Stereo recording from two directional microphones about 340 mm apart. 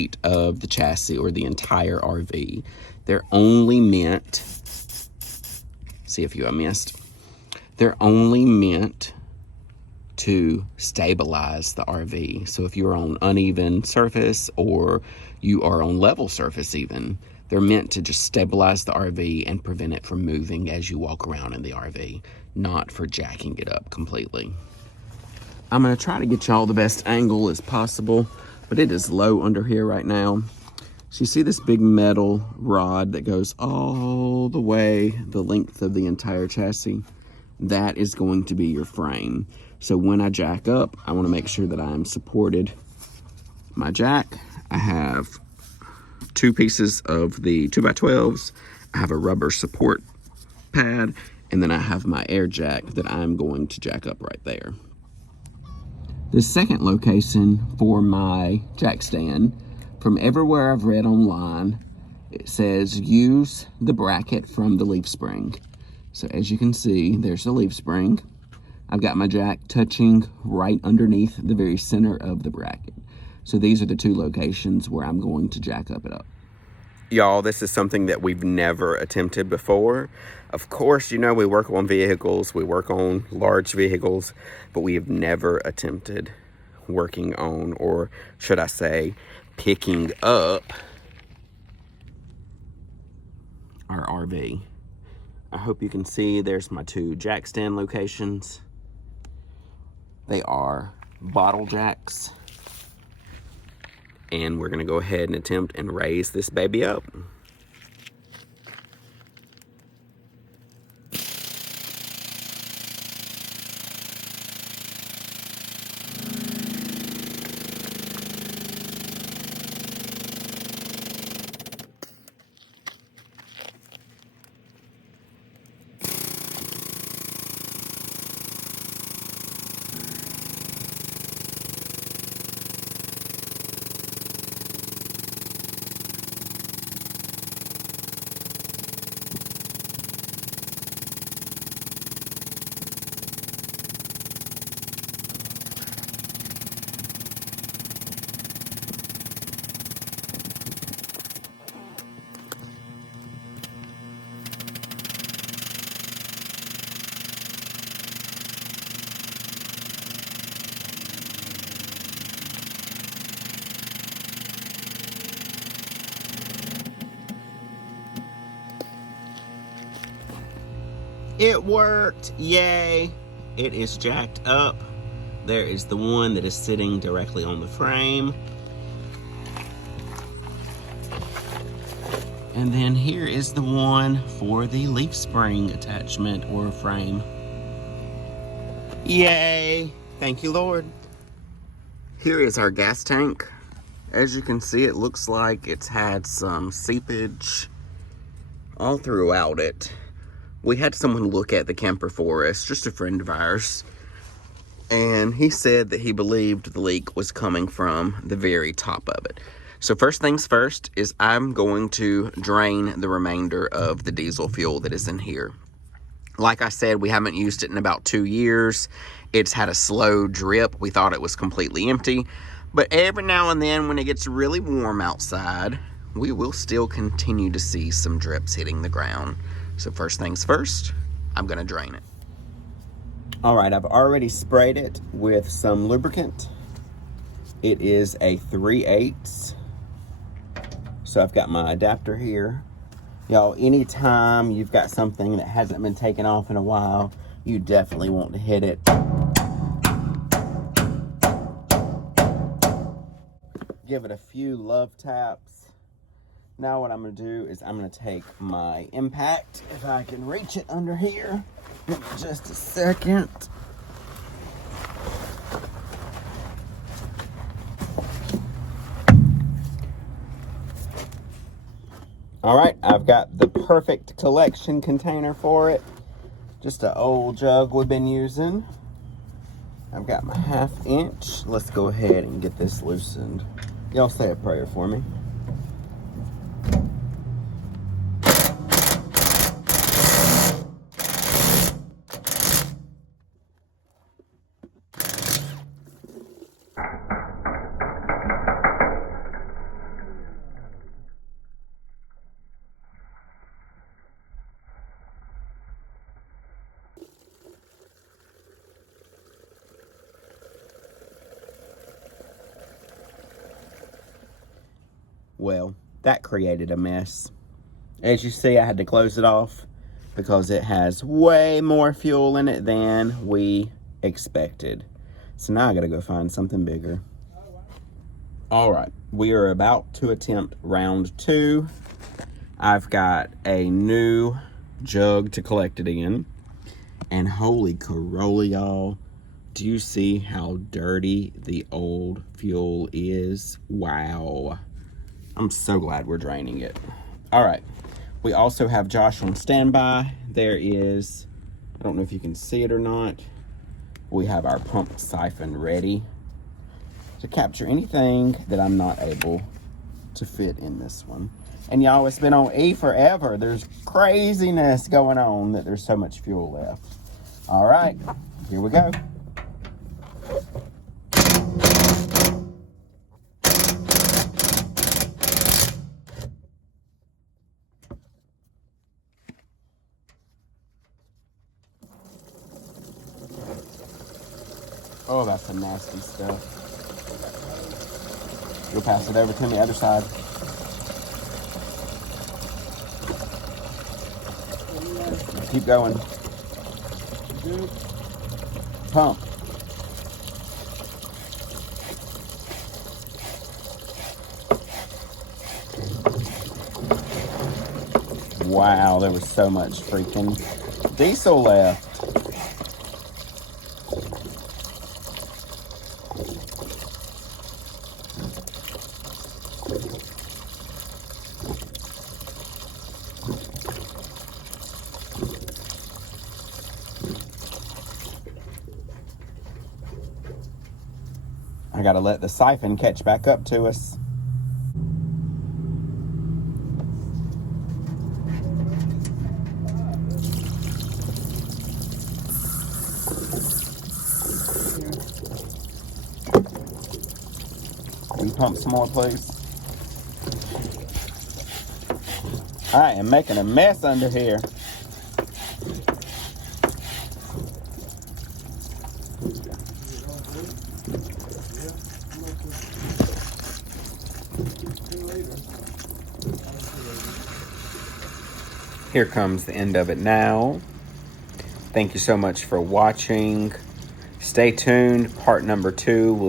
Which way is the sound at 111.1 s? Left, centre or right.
Centre.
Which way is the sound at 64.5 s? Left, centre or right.
Centre.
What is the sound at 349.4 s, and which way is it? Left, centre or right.
Speech, centre.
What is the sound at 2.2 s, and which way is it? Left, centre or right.
Speech, centre.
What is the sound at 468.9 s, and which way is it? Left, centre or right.
Speech, centre.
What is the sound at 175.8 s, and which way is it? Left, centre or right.
Speech, centre.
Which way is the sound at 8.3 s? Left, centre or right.
Centre.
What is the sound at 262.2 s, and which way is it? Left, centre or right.
Speech, centre.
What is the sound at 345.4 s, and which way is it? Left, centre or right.
Speech, centre.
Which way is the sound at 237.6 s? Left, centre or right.
Centre.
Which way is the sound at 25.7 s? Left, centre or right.
Centre.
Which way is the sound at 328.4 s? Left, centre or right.
Centre.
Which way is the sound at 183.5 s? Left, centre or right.
Centre.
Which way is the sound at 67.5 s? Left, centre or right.
Centre.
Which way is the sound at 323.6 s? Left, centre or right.
Centre.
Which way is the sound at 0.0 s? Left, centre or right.
Centre.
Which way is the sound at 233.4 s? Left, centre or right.
Centre.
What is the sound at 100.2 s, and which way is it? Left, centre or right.
Speech, centre.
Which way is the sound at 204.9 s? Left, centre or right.
Centre.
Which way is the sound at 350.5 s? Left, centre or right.
Left.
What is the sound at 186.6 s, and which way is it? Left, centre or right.
Speech, centre.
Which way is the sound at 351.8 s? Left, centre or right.
Left.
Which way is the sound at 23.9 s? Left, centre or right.
Centre.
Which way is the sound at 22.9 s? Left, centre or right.
Centre.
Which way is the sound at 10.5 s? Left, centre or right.
Centre.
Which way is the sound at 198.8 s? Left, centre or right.
Centre.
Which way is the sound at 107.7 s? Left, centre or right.
Centre.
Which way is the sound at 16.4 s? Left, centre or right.
Centre.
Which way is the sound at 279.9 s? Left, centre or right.
Centre.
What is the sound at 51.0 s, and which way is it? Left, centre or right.
Speech, centre.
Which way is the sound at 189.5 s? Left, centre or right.
Centre.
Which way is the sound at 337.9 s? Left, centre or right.
Centre.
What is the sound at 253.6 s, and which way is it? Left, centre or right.
Speech, centre.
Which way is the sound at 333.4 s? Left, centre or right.
Centre.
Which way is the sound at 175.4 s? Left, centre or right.
Centre.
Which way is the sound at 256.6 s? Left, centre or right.
Centre.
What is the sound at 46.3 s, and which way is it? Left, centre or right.
Speech, centre.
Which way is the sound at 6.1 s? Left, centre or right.
Centre.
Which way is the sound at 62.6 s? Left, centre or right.
Centre.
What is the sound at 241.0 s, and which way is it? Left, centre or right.
Speech, centre.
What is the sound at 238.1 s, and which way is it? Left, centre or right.
Speech, centre.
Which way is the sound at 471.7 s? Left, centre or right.
Centre.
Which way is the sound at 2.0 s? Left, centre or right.
Left.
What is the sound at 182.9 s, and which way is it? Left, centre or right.
Speech, centre.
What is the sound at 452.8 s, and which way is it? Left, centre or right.
Speech, centre.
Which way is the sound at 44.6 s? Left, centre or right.
Centre.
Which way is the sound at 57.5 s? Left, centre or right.
Centre.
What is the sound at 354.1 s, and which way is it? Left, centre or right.
Speech, centre.